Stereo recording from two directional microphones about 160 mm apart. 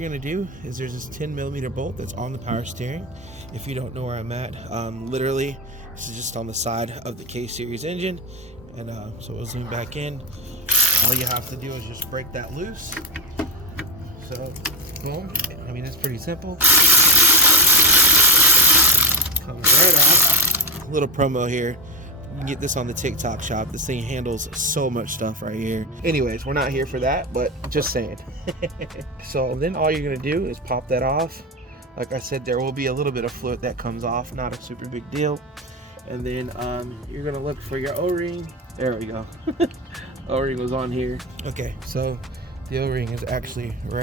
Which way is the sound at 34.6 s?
50° right (ahead or behind).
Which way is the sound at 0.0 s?
55° right (ahead or behind).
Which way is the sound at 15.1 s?
75° right (ahead or behind).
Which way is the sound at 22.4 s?
50° right (ahead or behind).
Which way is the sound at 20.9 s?
55° right (ahead or behind).